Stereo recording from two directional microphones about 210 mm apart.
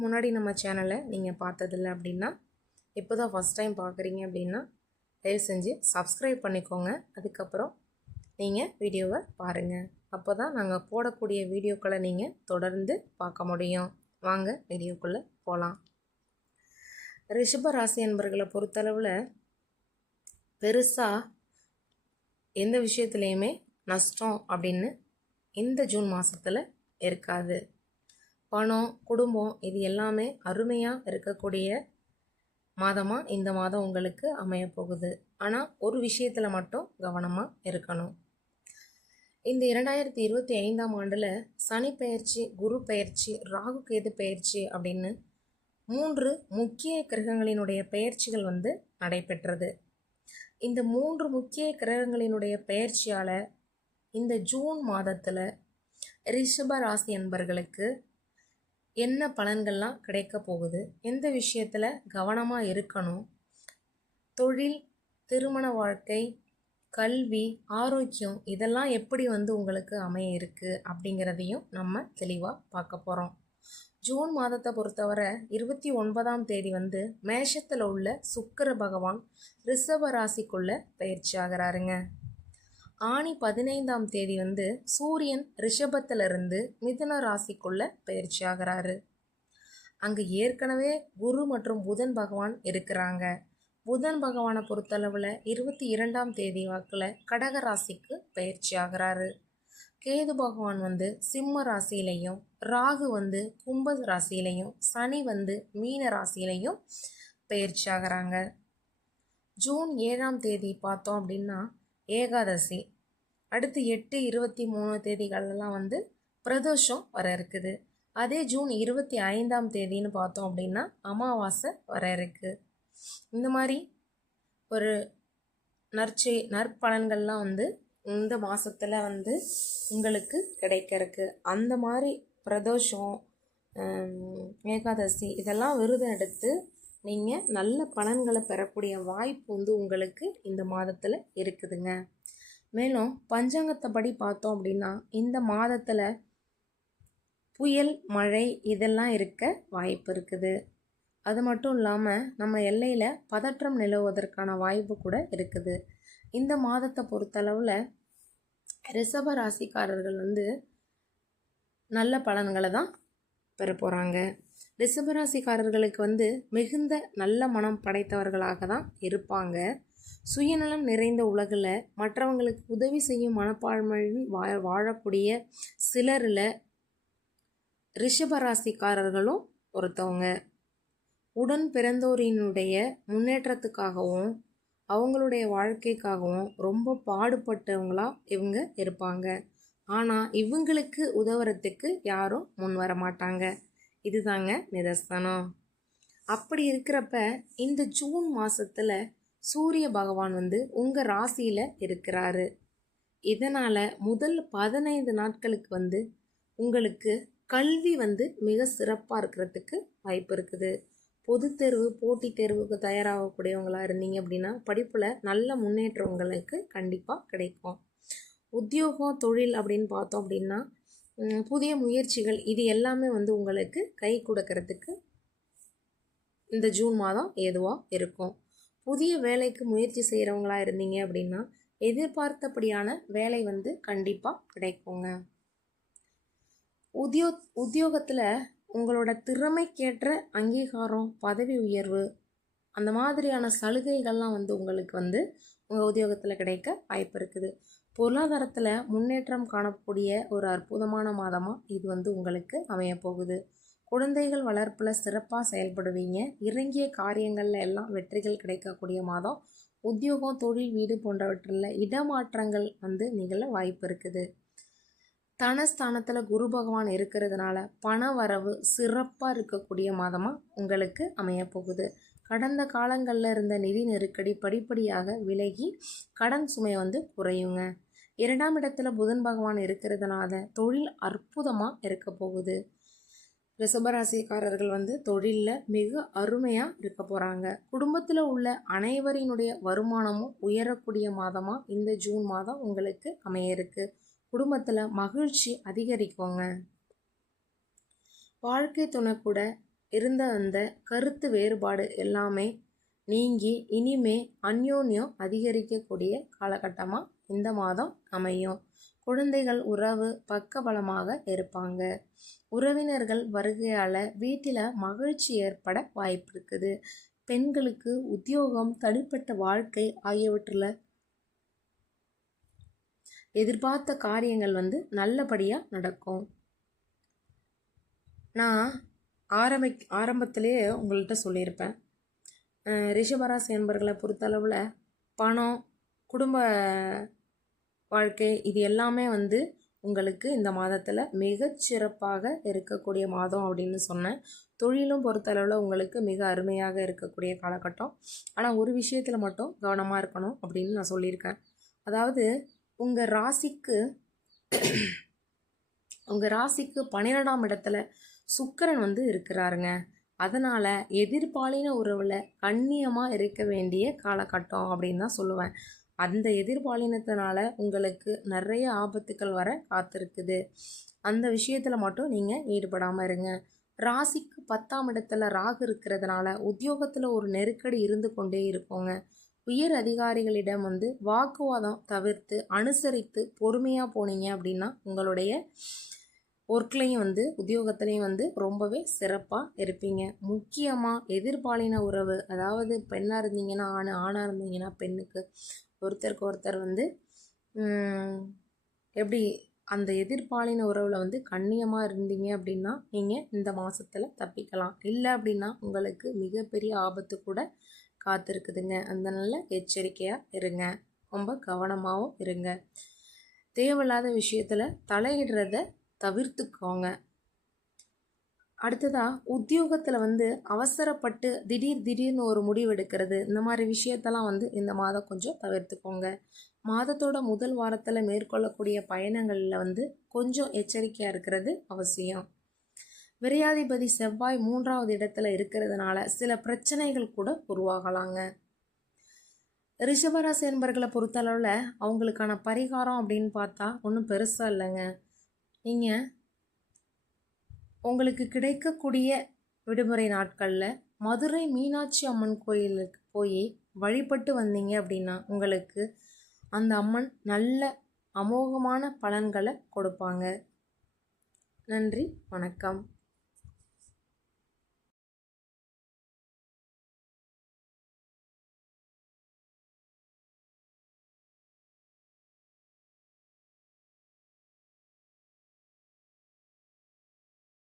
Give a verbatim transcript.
முன்னாடி நம்ம சேனலை நீங்கள் பார்த்ததில்லை அப்படின்னா இப்போ தான் ஃபஸ்ட் டைம் பார்க்குறீங்க அப்படின்னா தயவு செஞ்சு சப்ஸ்கிரைப் பண்ணிக்கோங்க. அதுக்கப்புறம் நீங்கள் வீடியோவை பாருங்கள். அப்போ தான் நாங்கள் போடக்கூடிய வீடியோக்களை நீங்கள் தொடர்ந்து பார்க்க முடியும். வாங்க வீடியோக்குள்ளே போகலாம். ரிஷப ராசி என்பர்களை பொறுத்தளவில் பெருசாக எந்த விஷயத்துலையுமே நஷ்டம் அப்படின்னு இந்த ஜூன் மாதத்தில் இருக்காது. பணம், குடும்பம் இது எல்லாமே அருமையாக இருக்கக்கூடிய மாதமாக இந்த மாதம் உங்களுக்கு அமையப்போகுது. ஆனால் ஒரு விஷயத்தில் மட்டும் கவனமாக இருக்கணும். இந்த இரண்டாயிரத்தி இருபத்தி ஐந்தாம் ஆண்டில் சனி பெயர்ச்சி, குரு பெயர்ச்சி, ராகு கேது பெயர்ச்சி அப்படின்னு மூன்று முக்கிய கிரகங்களினுடைய பெயர்ச்சிகள் வந்து நடைபெற்றது. இந்த மூன்று முக்கிய கிரகங்களினுடைய பெயர்ச்சியால் இந்த ஜூன் மாதத்தில் ரிஷப ராசி என்பர்களுக்கு என்ன பலன்கள்லாம் கிடைக்க போகுது, எந்த விஷயத்தில் கவனமாக இருக்கணும், தொழில், திருமண வாழ்க்கை, கல்வி, ஆரோக்கியம் இதெல்லாம் எப்படி வந்து உங்களுக்கு அமைய இருக்குது அப்படிங்கிறதையும் நம்ம தெளிவாக பார்க்க போகிறோம். ஜூன் மாதத்தை பொறுத்தவரை இருபத்தி ஒன்பதாம் தேதி வந்து மேஷத்தில் உள்ள சுக்கிர பகவான் ரிஷப ராசிக்குள்ளே பயிற்சி ஆகிறாருங்க. ஆணி பதினைந்தாம் தேதி வந்து சூரியன் ரிஷபத்திலிருந்து மிதுன ராசிக்குள்ளே பயிற்சி ஆகிறாரு. அங்கே ஏற்கனவே குரு மற்றும் புதன் பகவான் இருக்கிறாங்க. புதன் பகவானை பொறுத்தளவில் இருபத்தி இரண்டாம் தேதி வாக்கில் கடக ராசிக்கு பயிற்சி ஆகிறாரு. கேது பகவான் வந்து சிம்ம ராசியிலையும், ராகு வந்து கும்ப ராசியிலையும், சனி வந்து மீன ராசியிலையும் பயிற்சி ஆகிறாங்க. ஜூன் ஏழாம் தேதி பார்த்தோம் அப்படின்னா ஏகாதசி, அடுத்து எட்டு இருபத்தி மூணு தேதிகளெல்லாம் வந்து பிரதோஷம் வர இருக்குது. அதே ஜூன் இருபத்தி ஐந்தாம் தேதின்னு பார்த்தோம் அப்படின்னா அமாவாசை வர இருக்குது. இந்த மாதிரி ஒரு நற்செய் நற்பலன்கள்லாம் வந்து இந்த மாதத்தில் வந்து உங்களுக்கு கிடைக்க இருக்குது. அந்த மாதிரி பிரதோஷம், ஏகாதசி இதெல்லாம் விரதம் எடுத்து நீங்கள் நல்ல பலன்களை பெறக்கூடிய வாய்ப்பு வந்து உங்களுக்கு இந்த மாதத்தில் இருக்குதுங்க. மேலும் பஞ்சாங்கத்தை படி பார்த்தோம் அப்படின்னா இந்த மாதத்தில் புயல், மழை இதெல்லாம் இருக்க வாய்ப்பு இருக்குது. அது மட்டும் இல்லாமல் நம்ம எல்லையில் பதற்றம் நிலவுவதற்கான வாய்ப்பு கூட இருக்குது. இந்த மாதத்தை பொறுத்தளவில் ரிஷப ராசிக்காரர்கள் வந்து நல்ல பலன்களை தான் பெற போகிறாங்க. ரிஷபராசிக்காரர்களுக்கு வந்து மிகுந்த நல்ல மனம் படைத்தவர்களாக தான் இருப்பாங்க. சுயநலம் நிறைந்த உலகில் மற்றவங்களுக்கு உதவி செய்யும் மனப்பான்மையின் வா வாழக்கூடிய சிலரில் ரிஷபராசிக்காரர்களும் ஒருத்தவங்க. உடன் பிறந்தோரினுடைய முன்னேற்றத்துக்காகவும் அவங்களுடைய வாழ்க்கைக்காகவும் ரொம்ப பாடுபட்டவங்களாக இவங்க இருப்பாங்க. ஆனால் இவங்களுக்கு உதவுறதுக்கு யாரும் முன் வர மாட்டாங்க. இதுதாங்க நிதர்சனம். அப்படி இருக்கிறப்ப இந்த ஜூன் மாதத்தில் சூரிய பகவான் வந்து உங்கள் ராசியில் இருக்கிறாரு. இதனால் முதல் பதினைந்து நாட்களுக்கு வந்து உங்களுக்கு கல்வி வந்து மிக சிறப்பாக இருக்கிறதுக்கு வாய்ப்பு இருக்குது. பொது தேர்வு, போட்டித் தேர்வுக்கு தயாராகக்கூடியவங்களாக இருந்தீங்க அப்படின்னா படிப்பில் நல்ல முன்னேற்றம் உங்களுக்கு கண்டிப்பாக கிடைக்கும். உத்தியோகம், தொழில் அப்படின்னு பார்த்தோம் அப்படின்னா புதிய முயற்சிகள் இது எல்லாமே வந்து உங்களுக்கு கை கொடுக்கறதுக்கு இந்த ஜூன் மாதம் ஏதுவாக இருக்கும். புதிய வேலைக்கு முயற்சி செய்கிறவங்களா இருந்தீங்க அப்படின்னா எதிர்பார்த்தபடியான வேலை வந்து கண்டிப்பாக கிடைக்குங்க. உத்தியோ உத்தியோகத்தில் உங்களோட திறமைக்கேற்ற அங்கீகாரம், பதவி உயர்வு அந்த மாதிரியான சலுகைகள்லாம் வந்து உங்களுக்கு வந்து உங்கள் உத்தியோகத்தில் கிடைக்க வாய்ப்பு இருக்குது. பொருளாதாரத்தில் முன்னேற்றம் காணக்கூடிய ஒரு அற்புதமான மாதமாக இது வந்து உங்களுக்கு அமையப்போகுது. குழந்தைகள் வளர்ப்பில் சிறப்பாக செயல்படுவீங்க. இறங்கிய காரியங்களில் எல்லாம் வெற்றிகள் கிடைக்கக்கூடிய மாதம். உத்தியோகம், தொழில், வீடு போன்றவற்றில் இடமாற்றங்கள் வந்து நிகழ வாய்ப்பு இருக்குது. தனஸ்தானத்தில் குரு பகவான் இருக்கிறதுனால பண வரவு சிறப்பாக இருக்கக்கூடிய மாதமாக உங்களுக்கு அமையப்போகுது. கடந்த காலங்களில் இருந்த நிதி நெருக்கடி படிப்படியாக விலகி கடன் சுமை வந்து குறையுங்க. இரண்டாம் இடத்துல புதன் பகவான் இருக்கிறதுனால தொழில் அற்புதமாக இருக்க போகுது. ரிஷபராசிக்காரர்கள் வந்து தொழிலில் மிக அருமையாக இருக்க போகிறாங்க. குடும்பத்தில் உள்ள அனைவரினுடைய வருமானமும் உயரக்கூடிய மாதமாக இந்த ஜூன் மாதம் உங்களுக்கு அமைய இருக்கு. குடும்பத்தில் மகிழ்ச்சி அதிகரிக்குங்க. வாழ்க்கை துணை கூட இருந்த அந்த கருத்து வேறுபாடு எல்லாமே நீங்கி இனிமே அந்யோன்யம் அதிகரிக்கக்கூடிய காலகட்டமாக இந்த மாதம் அமையும். குழந்தைகள் உறவு பக்கபலமாக இருப்பாங்க. உறவினர்கள் வருகையால் வீட்டில் மகிழ்ச்சி ஏற்பட வாய்ப்பு இருக்குது. பெண்களுக்கு உத்தியோகம், தனிப்பட்ட வாழ்க்கை ஆகியவற்றில் எதிர்பார்த்த காரியங்கள் வந்து நல்லபடியாக நடக்கும். நான் ஆரம்பி ஆரம்பத்திலேயே உங்கள்கிட்ட சொல்லியிருப்பேன், ரிஷபராசி என்பர்களை பொறுத்தளவில் பணம், குடும்ப வாழ்க்கை இது எல்லாமே வந்து உங்களுக்கு இந்த மாதத்தில் மிகச்சிறப்பாக இருக்கக்கூடிய மாதம் அப்படின்னு சொன்னேன். தொழிலும் பொறுத்தளவில் உங்களுக்கு மிக அருமையாக இருக்கக்கூடிய காலகட்டம். ஆனால் ஒரு விஷயத்தில் மட்டும் கவனமாக இருக்கணும் அப்படின்னு நான் சொல்லியிருக்கேன். அதாவது உங்கள் ராசிக்கு உங்கள் ராசிக்கு பன்னிரெண்டாம் இடத்துல சுக்கிரன் வந்து இருக்கிறாருங்க. அதனால் எதிர்பாலின உறவில் கண்ணியமாக இருக்க வேண்டிய காலகட்டம் அப்படின்னு தான் சொல்லுவேன். அந்த எதிர்பாலினத்தினால உங்களுக்கு நிறைய ஆபத்துக்கள் வர காத்திருக்குது. அந்த விஷயத்தில் மட்டும் நீங்கள் ஈடுபடாமல் இருங்க. ராசிக்கு பத்தாம் இடத்துல ராகு இருக்கிறதுனால உத்தியோகத்தில் ஒரு நெருக்கடி இருந்து கொண்டே இருக்குங்க. உயர் அதிகாரிகளிடம் வந்து வாக்குவாதம் தவிர்த்து அனுசரித்து பொறுமையாக போனீங்க அப்படின்னா உங்களுடைய ஒர்க்லையும் வந்து உத்தியோகத்துலேயும் வந்து ரொம்பவே சிறப்பாக இருப்பீங்க. முக்கியமாக எதிர்பாலின உறவு, அதாவது பெண்ணாக இருந்தீங்கன்னா ஆண், ஆணாக இருந்தீங்கன்னா பெண்ணுக்கு ஒருத்தருக்கு ஒருத்தர் வந்து எப்படி அந்த எதிர்பாலின உறவில் வந்து கண்ணியமாக இருந்தீங்க அப்படின்னா நீங்கள் இந்த மாதத்தில் தப்பிக்கலாம். இல்லை அப்படின்னா உங்களுக்கு மிகப்பெரிய ஆபத்து கூட காத்திருக்குதுங்க. அந்த நல்ல எச்சரிக்கையாக இருங்க, ரொம்ப கவனமாகவும் இருங்க. தேவையில்லாத விஷயத்தில் தலையிடுறத தவிர்த்துக்கோங்க. அடுத்ததாக உத்தியோகத்தில் வந்து அவசரப்பட்டு திடீர் திடீர்னு ஒரு முடிவு எடுக்கிறது, இந்த மாதிரி விஷயத்தெல்லாம் வந்து இந்த மாதம் கொஞ்சம் தவிர்த்துக்கோங்க. மாதத்தோட முதல் வாரத்தில் மேற்கொள்ளக்கூடிய பயணங்களில் வந்து கொஞ்சம் எச்சரிக்கையாக இருக்கிறது அவசியம். விரையாதிபதி செவ்வாய் மூன்றாவது இடத்துல இருக்கிறதுனால சில பிரச்சனைகள் கூட உருவாகலாங்க. ரிஷபராசி என்பர்களை பொறுத்தளவில் அவங்களுக்கான பரிகாரம் அப்படின்னு பார்த்தா ஒன்றும் பெருசாக இல்லைங்க. நீங்கள் உங்களுக்கு கிடைக்கக்கூடிய விடுமுறை நாட்களில் மதுரை மீனாட்சி அம்மன் கோயிலுக்கு போய் வழிபட்டு வந்தீங்க அப்படின்னா உங்களுக்கு அந்த அம்மன் நல்ல அமோகமான பலன்களை கொடுப்பாங்க. நன்றி, வணக்கம்.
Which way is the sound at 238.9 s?
15° left (ahead or behind).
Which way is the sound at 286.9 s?
15° left (ahead or behind).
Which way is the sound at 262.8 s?
10° left (ahead or behind).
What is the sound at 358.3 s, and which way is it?
Speech, 10° left (ahead or behind).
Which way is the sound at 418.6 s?
10° left (ahead or behind).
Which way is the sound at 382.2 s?
5° left (ahead or behind).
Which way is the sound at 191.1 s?
Centre (ahead or behind).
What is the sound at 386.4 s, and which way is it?
Speech, 10° left (ahead or behind).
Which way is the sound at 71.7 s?
Centre (ahead or behind).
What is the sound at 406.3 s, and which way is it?
Speech, 10° left (ahead or behind).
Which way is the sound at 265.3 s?
10° left (ahead or behind).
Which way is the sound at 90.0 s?
Centre (ahead or behind).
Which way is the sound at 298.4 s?
15° left (ahead or behind).